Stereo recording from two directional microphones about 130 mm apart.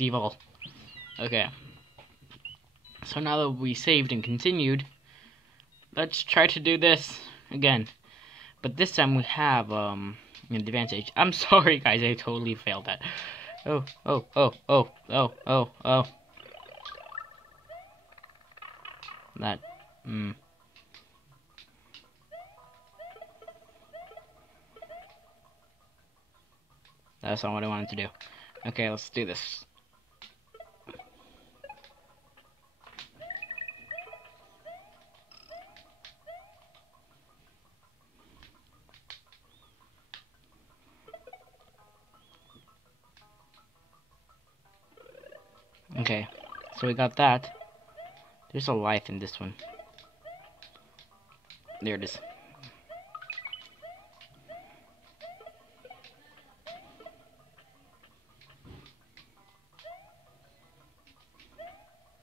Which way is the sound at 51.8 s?
10° left (ahead or behind).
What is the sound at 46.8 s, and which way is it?
Speech, 10° left (ahead or behind).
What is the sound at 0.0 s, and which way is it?
Speech, 10° left (ahead or behind).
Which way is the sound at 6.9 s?
5° left (ahead or behind).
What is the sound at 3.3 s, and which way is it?
Speech, 5° left (ahead or behind).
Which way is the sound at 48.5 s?
10° left (ahead or behind).